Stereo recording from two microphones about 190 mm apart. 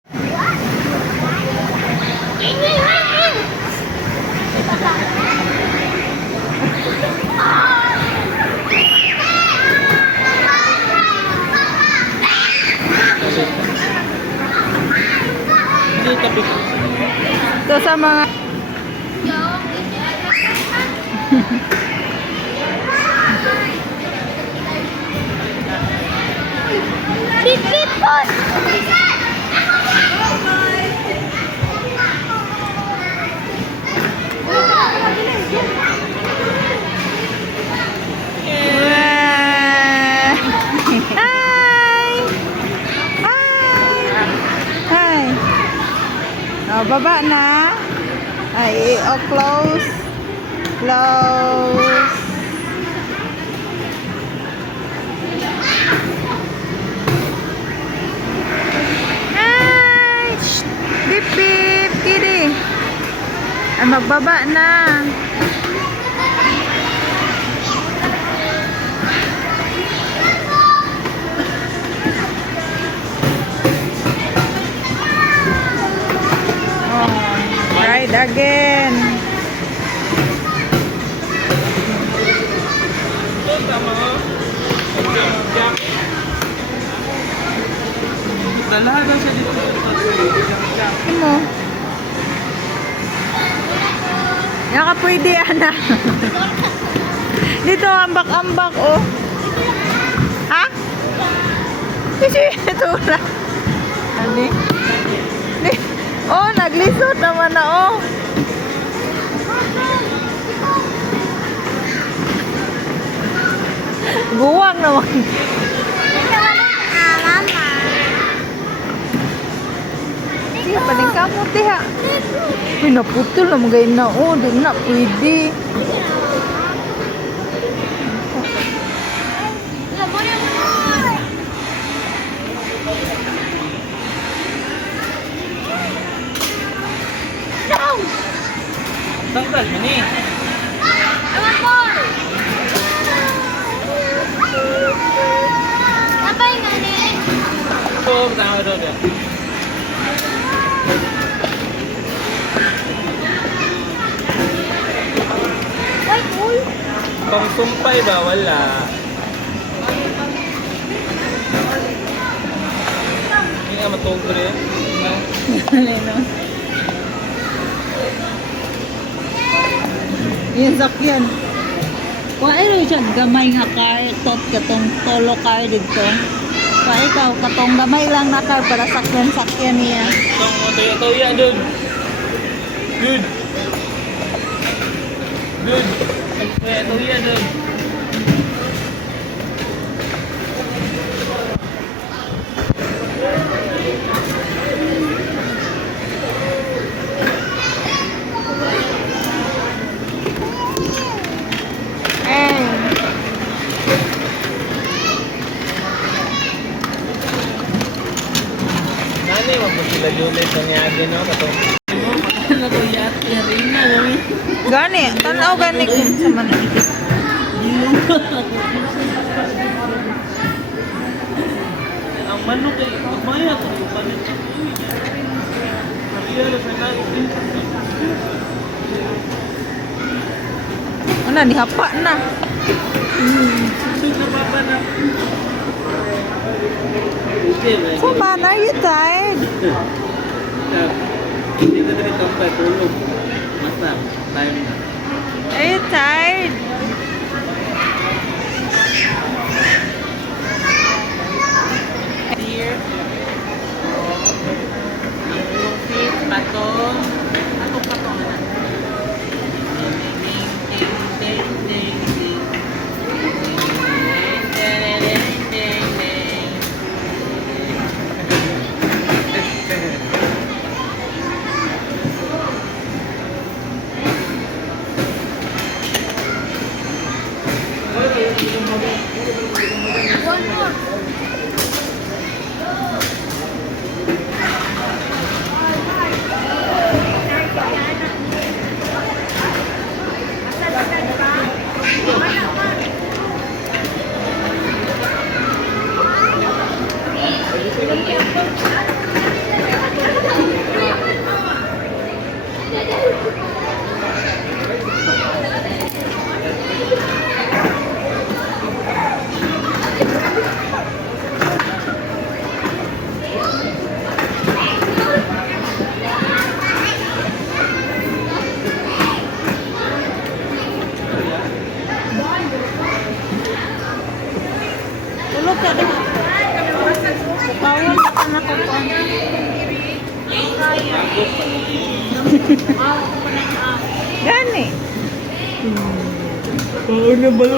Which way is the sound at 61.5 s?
10° right (ahead or behind).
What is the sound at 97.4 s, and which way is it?
A woman's voice, 10° right (ahead or behind).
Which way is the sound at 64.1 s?
5° right (ahead or behind).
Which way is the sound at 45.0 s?
15° right (ahead or behind).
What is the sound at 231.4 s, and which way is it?
Speech, centre (ahead or behind).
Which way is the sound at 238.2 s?
15° right (ahead or behind).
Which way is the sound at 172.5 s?
25° right (ahead or behind).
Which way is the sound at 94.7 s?
10° right (ahead or behind).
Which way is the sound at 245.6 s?
Centre (ahead or behind).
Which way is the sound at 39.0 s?
Centre (ahead or behind).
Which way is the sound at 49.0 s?
20° right (ahead or behind).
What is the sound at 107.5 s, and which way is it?
Speech, centre (ahead or behind).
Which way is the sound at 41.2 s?
5° right (ahead or behind).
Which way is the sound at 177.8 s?
20° right (ahead or behind).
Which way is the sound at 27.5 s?
5° right (ahead or behind).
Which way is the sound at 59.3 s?
Centre (ahead or behind).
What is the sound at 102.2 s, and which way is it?
Speech, 5° left (ahead or behind).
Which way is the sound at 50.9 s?
20° right (ahead or behind).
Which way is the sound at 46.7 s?
15° right (ahead or behind).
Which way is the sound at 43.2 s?
15° right (ahead or behind).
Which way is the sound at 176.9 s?
35° right (ahead or behind).